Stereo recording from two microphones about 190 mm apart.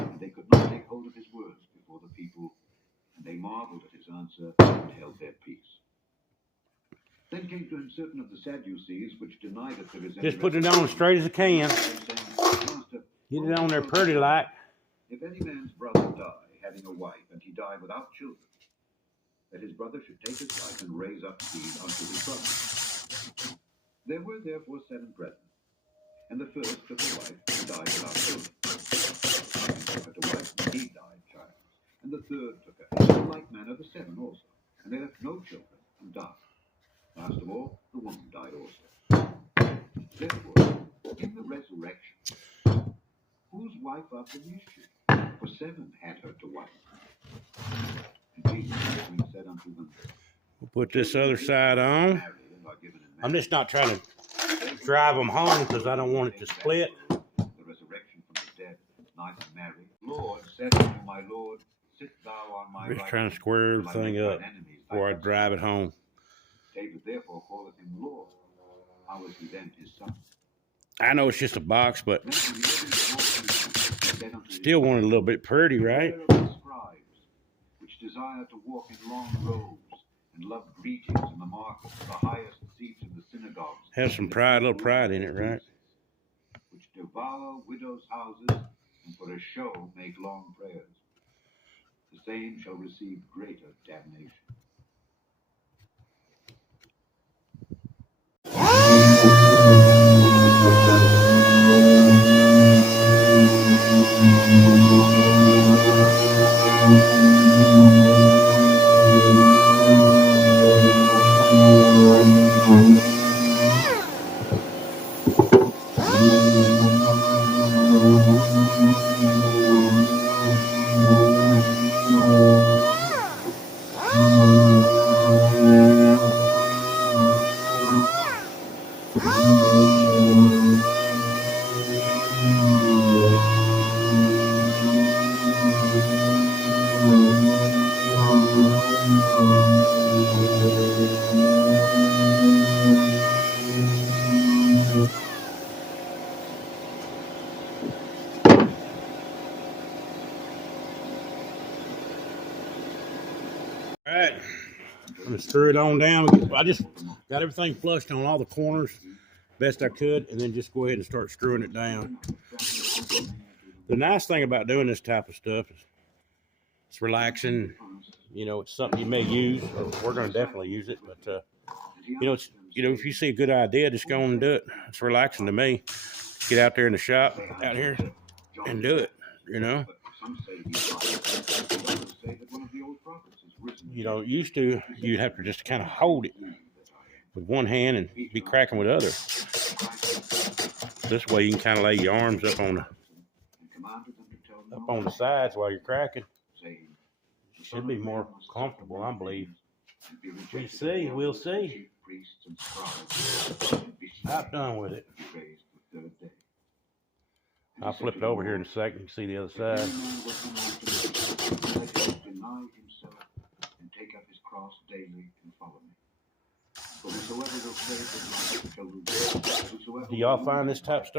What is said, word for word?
They could not take hold of his words before the people, and they marveled at his answer and held their peace. Then came to him certain of the Sadducees, which denied that there is any... Just put it on as straight as it can. Get it on there pretty like. If any man's brother die, having a wife, and he die without children, that his brother should take his wife and raise up seed unto his brother. There were therefore seven brethren, and the first took a wife and died without children. The second took a wife, and he died childless. And the third took a wife. In like manner the seven also, and they left no children, and died. Last of all, the woman died also. Therefore, in the resurrection, whose wife after is she? For seven had her to wife. And Jesus said unto them, we'll put this other side on. I'm just not trying to drive them home because I don't want it to split. The resurrection from the dead, nice and merry. Lord said unto my Lord, sit thou on my right. I'm just trying to square everything up before I drive it home. David therefore calleth him Lord. How is he then his son? I know it's just a box, but still want it a little bit pretty, right? Which desire to walk in long robes and love greetings in the markets, the highest seats in the synagogues. Have some pride, a little pride in it, right? Which devour widows' houses and for a show make long prayers. The same shall receive greater damnation. All right, I'm gonna screw it on down. I just got everything flushed on all the corners best I could, and then just go ahead and start screwing it down. The nice thing about doing this type of stuff is it's relaxing. You know, it's something you may use, or we're gonna definitely use it. But uh, you know, it's you know, if you see a good idea, just go and do it. It's relaxing to me. Get out there in the shop, out here, and do it. You know. You know, used to, you'd have to just kind of hold it with one hand and be cracking with the other. This way you can kind of lay your arms up on the, up on the sides while you're cracking. It should be more comfortable, I believe. We'll see, we'll see. I'm done with it. I'll flip it over here in a second and see the other side. Take up his cross daily and follow me. For whosoever will save his life shall lose it. Do y'all find this type of stuff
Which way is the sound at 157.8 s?
50° right (ahead or behind).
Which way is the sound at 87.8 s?
10° right (ahead or behind).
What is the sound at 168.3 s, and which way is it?
Speech, 30° right (ahead or behind).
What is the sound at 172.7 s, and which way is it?
Speech, 45° right (ahead or behind).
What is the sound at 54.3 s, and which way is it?
Speech, 10° right (ahead or behind).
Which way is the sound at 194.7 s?
25° right (ahead or behind).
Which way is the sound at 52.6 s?
10° right (ahead or behind).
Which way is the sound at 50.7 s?
60° right (ahead or behind).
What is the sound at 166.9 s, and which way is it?
Speech, 50° right (ahead or behind).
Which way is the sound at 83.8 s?
55° right (ahead or behind).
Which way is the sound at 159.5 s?
60° right (ahead or behind).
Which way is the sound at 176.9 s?
55° right (ahead or behind).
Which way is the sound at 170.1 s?
20° right (ahead or behind).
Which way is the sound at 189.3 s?
20° left (ahead or behind).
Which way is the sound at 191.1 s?
60° right (ahead or behind).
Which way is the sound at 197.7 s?
20° right (ahead or behind).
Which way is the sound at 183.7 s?
20° right (ahead or behind).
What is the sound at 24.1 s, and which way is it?
Speech, 10° right (ahead or behind).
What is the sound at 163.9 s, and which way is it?
Speech, 45° right (ahead or behind).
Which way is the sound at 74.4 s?
55° right (ahead or behind).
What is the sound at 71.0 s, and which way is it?
A man's voice, 55° right (ahead or behind).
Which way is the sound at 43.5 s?
10° right (ahead or behind).